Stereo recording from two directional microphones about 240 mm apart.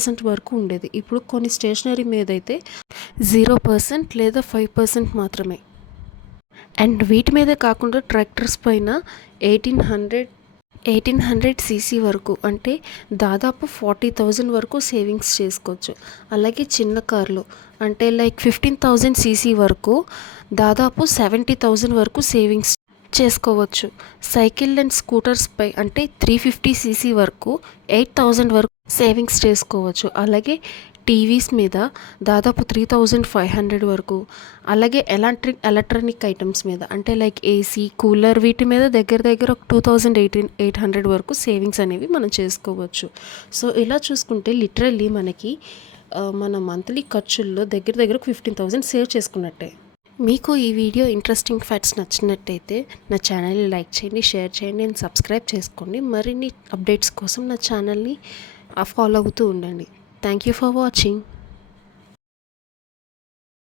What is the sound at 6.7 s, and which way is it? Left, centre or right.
Speech, left.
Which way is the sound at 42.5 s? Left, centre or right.
Left.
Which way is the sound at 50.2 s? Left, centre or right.
Left.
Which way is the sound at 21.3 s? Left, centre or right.
Left.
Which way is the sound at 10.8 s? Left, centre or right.
Left.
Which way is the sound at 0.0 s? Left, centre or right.
Left.